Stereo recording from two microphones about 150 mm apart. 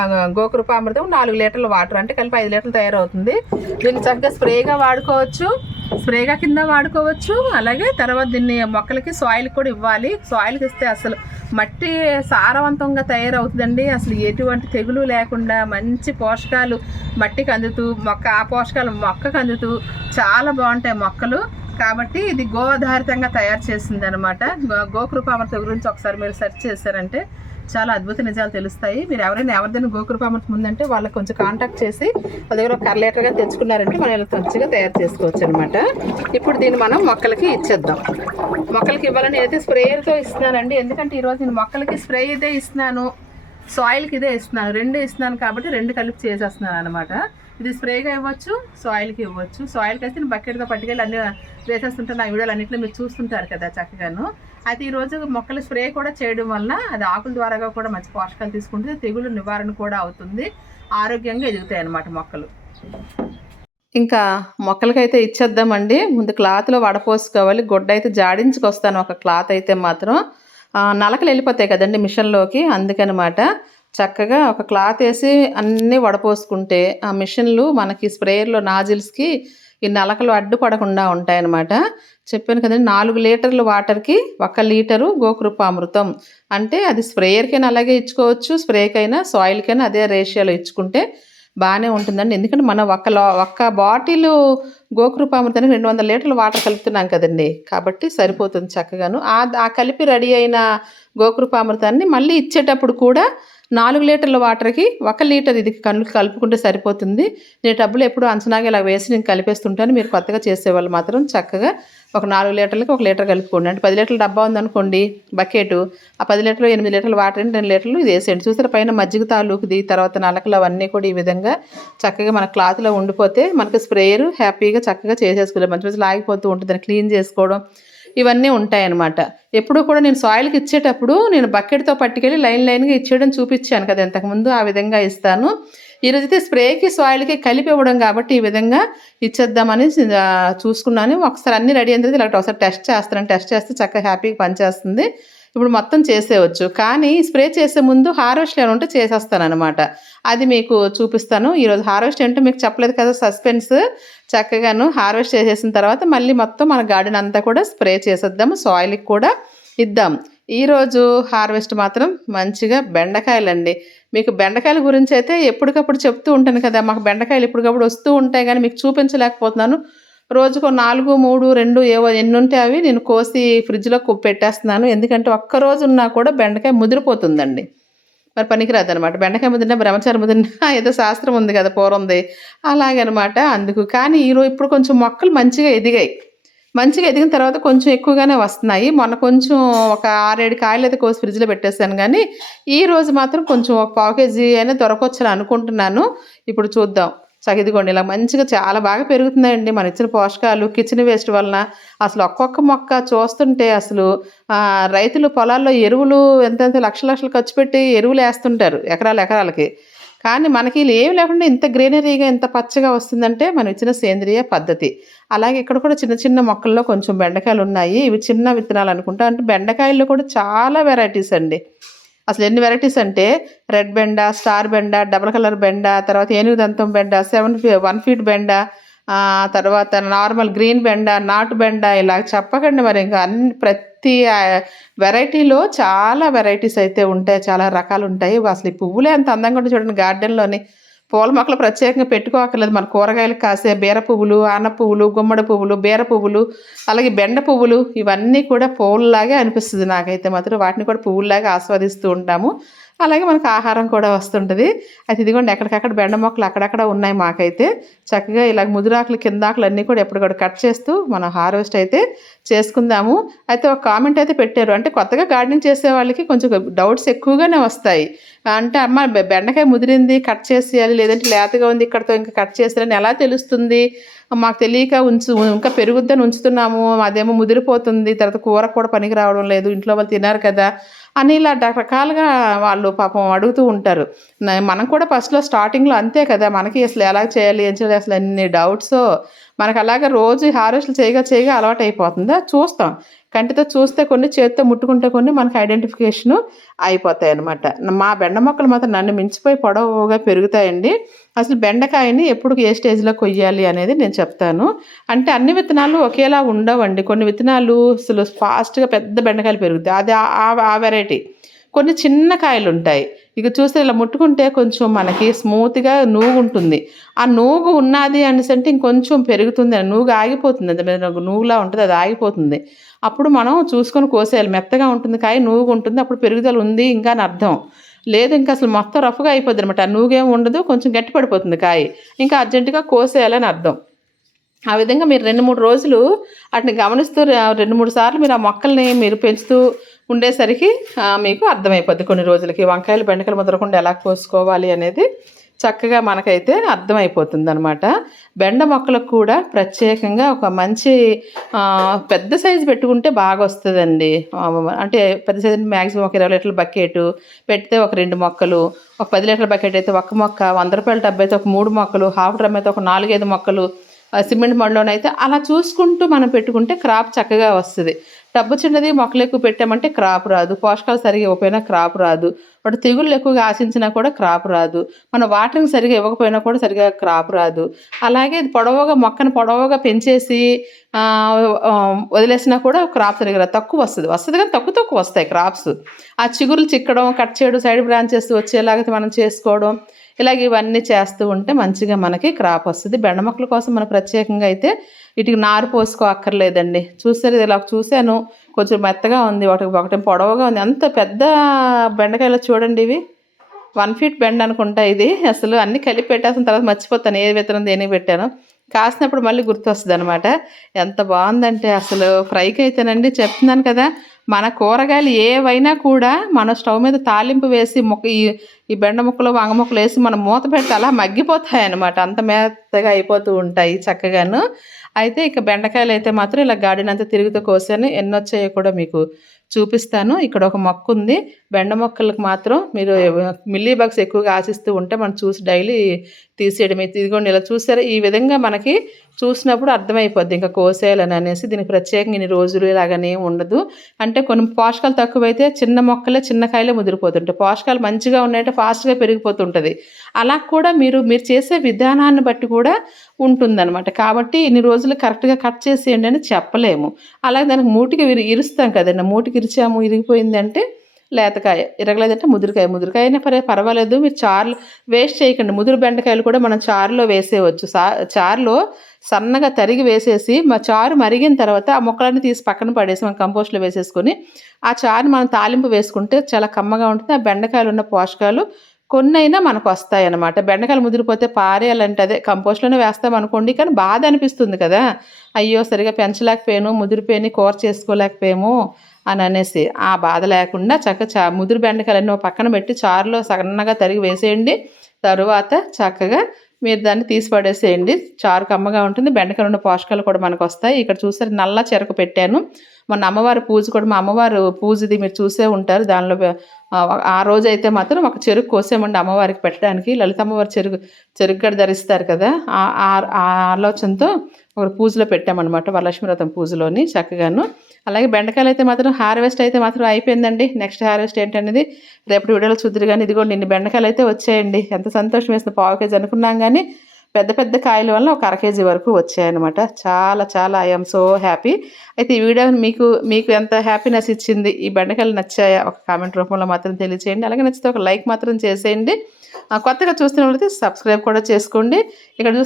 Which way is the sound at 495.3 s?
5° right (ahead or behind).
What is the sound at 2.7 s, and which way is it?
Speech, 30° left (ahead or behind).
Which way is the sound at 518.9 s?
Centre (ahead or behind).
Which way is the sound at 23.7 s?
10° left (ahead or behind).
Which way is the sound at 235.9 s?
Centre (ahead or behind).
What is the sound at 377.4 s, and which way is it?
A woman's voice, 5° right (ahead or behind).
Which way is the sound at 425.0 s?
5° right (ahead or behind).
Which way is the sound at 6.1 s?
10° left (ahead or behind).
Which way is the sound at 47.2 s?
15° left (ahead or behind).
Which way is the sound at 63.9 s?
15° left (ahead or behind).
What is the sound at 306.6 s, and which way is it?
A woman's voice, 5° right (ahead or behind).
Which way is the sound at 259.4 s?
5° right (ahead or behind).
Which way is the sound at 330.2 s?
10° right (ahead or behind).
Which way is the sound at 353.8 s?
5° right (ahead or behind).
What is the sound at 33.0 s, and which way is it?
Speech, 50° left (ahead or behind).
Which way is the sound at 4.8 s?
5° left (ahead or behind).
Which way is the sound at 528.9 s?
5° right (ahead or behind).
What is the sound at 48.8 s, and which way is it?
A woman's voice, 5° left (ahead or behind).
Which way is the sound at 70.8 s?
10° left (ahead or behind).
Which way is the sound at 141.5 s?
Centre (ahead or behind).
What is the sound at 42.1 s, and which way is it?
A woman's voice, 20° left (ahead or behind).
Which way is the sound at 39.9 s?
55° left (ahead or behind).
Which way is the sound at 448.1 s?
5° right (ahead or behind).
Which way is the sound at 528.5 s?
15° right (ahead or behind).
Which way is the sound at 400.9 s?
10° right (ahead or behind).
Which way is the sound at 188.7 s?
Centre (ahead or behind).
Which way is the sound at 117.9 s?
5° right (ahead or behind).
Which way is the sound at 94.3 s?
5° right (ahead or behind).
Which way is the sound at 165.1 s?
5° left (ahead or behind).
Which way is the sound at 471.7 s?
5° right (ahead or behind).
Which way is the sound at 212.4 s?
5° right (ahead or behind).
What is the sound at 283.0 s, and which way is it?
Speech, 5° right (ahead or behind).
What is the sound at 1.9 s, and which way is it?
Speech, 50° left (ahead or behind).